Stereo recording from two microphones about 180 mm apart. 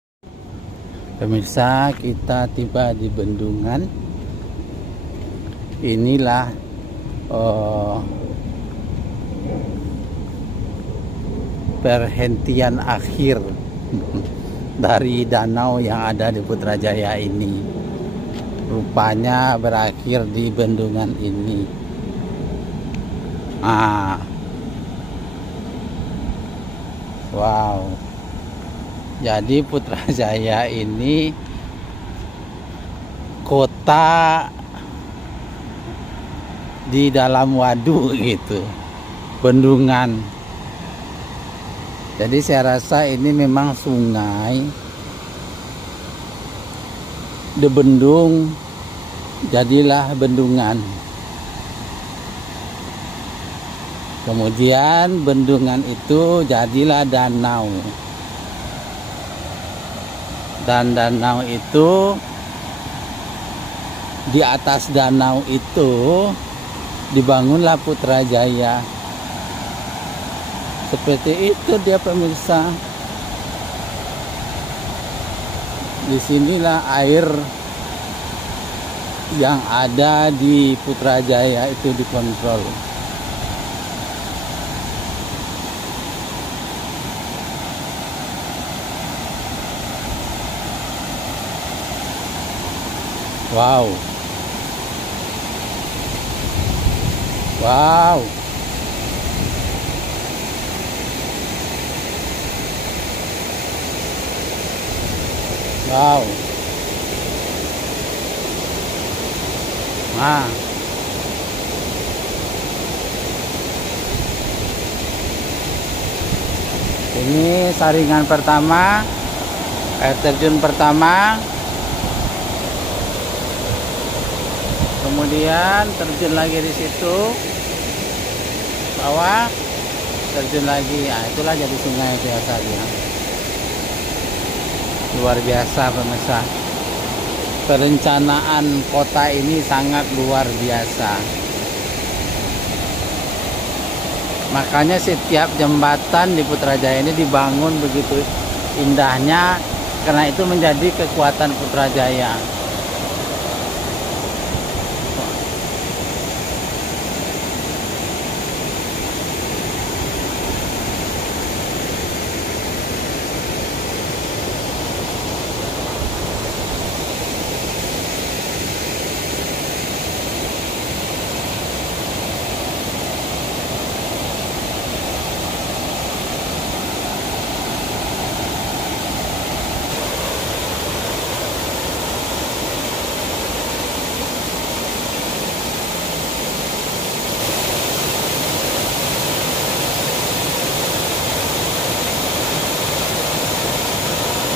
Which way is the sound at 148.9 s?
10° right (ahead or behind).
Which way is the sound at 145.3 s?
5° left (ahead or behind).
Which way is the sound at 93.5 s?
30° right (ahead or behind).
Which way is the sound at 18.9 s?
20° right (ahead or behind).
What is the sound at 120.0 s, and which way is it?
Speech, centre (ahead or behind).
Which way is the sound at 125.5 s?
10° right (ahead or behind).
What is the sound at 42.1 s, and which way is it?
Speech, 15° right (ahead or behind).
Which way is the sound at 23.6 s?
Centre (ahead or behind).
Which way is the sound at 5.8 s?
15° right (ahead or behind).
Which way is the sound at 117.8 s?
10° left (ahead or behind).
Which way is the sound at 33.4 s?
Centre (ahead or behind).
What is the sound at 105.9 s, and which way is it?
Speech, 30° right (ahead or behind).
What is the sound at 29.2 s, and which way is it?
Speech, centre (ahead or behind).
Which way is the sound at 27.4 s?
15° left (ahead or behind).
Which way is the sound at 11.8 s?
10° right (ahead or behind).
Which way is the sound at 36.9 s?
10° left (ahead or behind).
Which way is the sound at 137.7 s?
35° right (ahead or behind).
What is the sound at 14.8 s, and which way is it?
Speech, 10° right (ahead or behind).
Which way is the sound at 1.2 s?
10° right (ahead or behind).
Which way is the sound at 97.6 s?
25° right (ahead or behind).